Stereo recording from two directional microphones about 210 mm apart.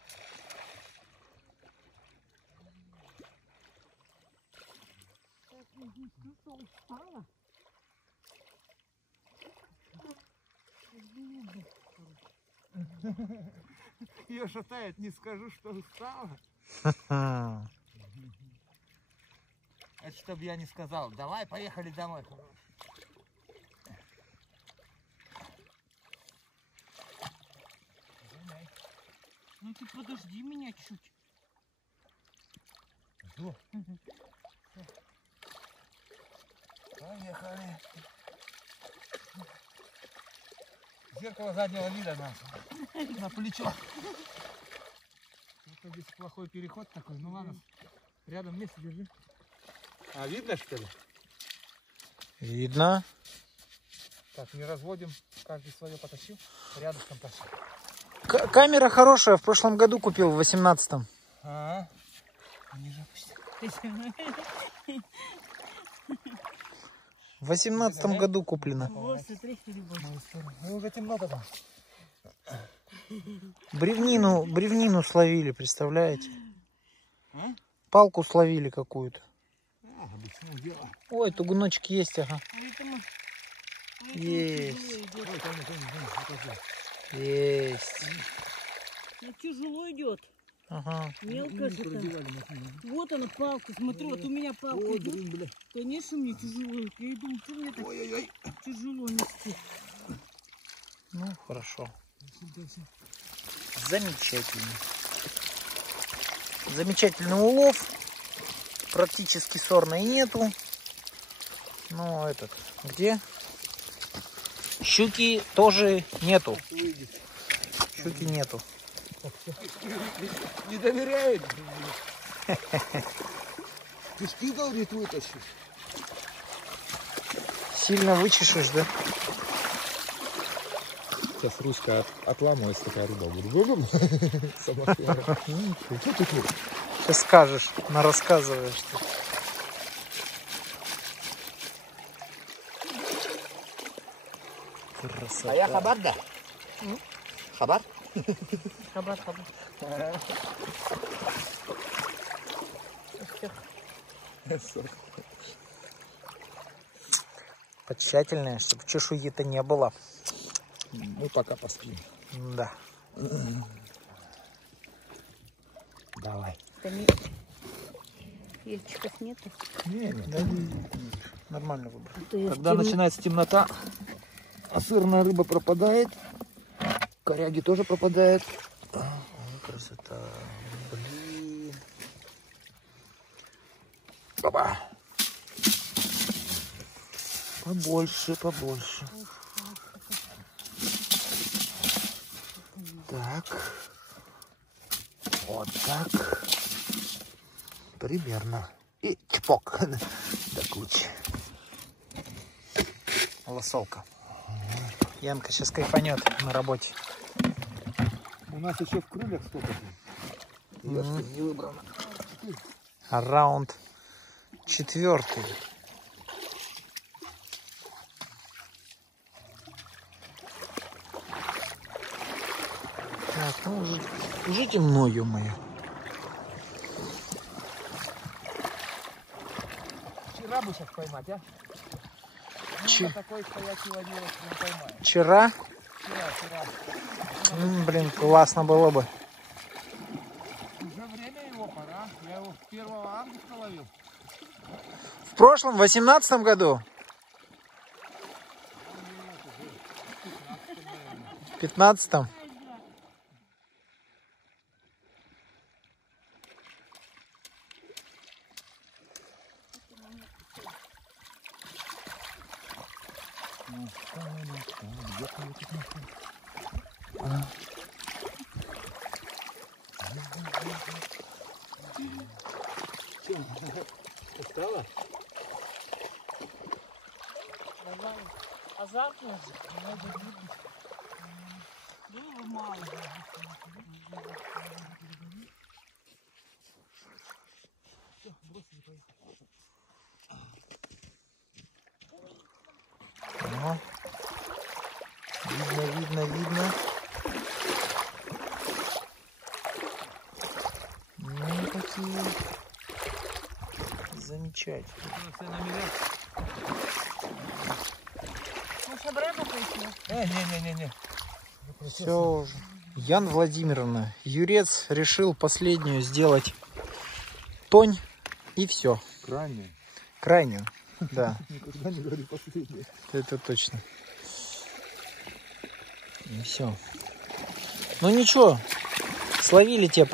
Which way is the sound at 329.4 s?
35° right (ahead or behind).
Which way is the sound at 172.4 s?
30° right (ahead or behind).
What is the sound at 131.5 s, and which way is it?
Speech, 30° left (ahead or behind).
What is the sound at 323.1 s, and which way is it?
Speech, 20° right (ahead or behind).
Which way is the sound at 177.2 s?
30° right (ahead or behind).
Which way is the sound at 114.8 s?
Centre (ahead or behind).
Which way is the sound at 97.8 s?
20° left (ahead or behind).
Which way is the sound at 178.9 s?
45° right (ahead or behind).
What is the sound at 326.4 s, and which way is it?
Speech, 30° right (ahead or behind).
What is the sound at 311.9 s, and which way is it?
Speech, 15° right (ahead or behind).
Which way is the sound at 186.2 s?
Centre (ahead or behind).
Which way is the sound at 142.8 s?
Centre (ahead or behind).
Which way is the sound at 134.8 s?
10° right (ahead or behind).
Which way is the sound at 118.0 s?
15° right (ahead or behind).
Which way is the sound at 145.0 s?
15° right (ahead or behind).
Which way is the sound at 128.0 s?
15° right (ahead or behind).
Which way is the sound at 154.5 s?
30° left (ahead or behind).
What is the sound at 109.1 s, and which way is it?
Speech, 15° right (ahead or behind).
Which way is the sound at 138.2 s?
Centre (ahead or behind).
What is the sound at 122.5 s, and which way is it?
Speech, 15° right (ahead or behind).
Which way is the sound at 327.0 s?
50° right (ahead or behind).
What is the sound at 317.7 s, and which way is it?
Speech, 25° right (ahead or behind).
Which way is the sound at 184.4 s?
20° right (ahead or behind).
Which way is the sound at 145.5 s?
25° right (ahead or behind).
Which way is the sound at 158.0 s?
15° right (ahead or behind).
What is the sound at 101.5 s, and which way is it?
Speech, 10° right (ahead or behind).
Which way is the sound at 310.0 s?
Centre (ahead or behind).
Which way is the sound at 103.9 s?
15° right (ahead or behind).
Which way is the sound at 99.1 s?
30° left (ahead or behind).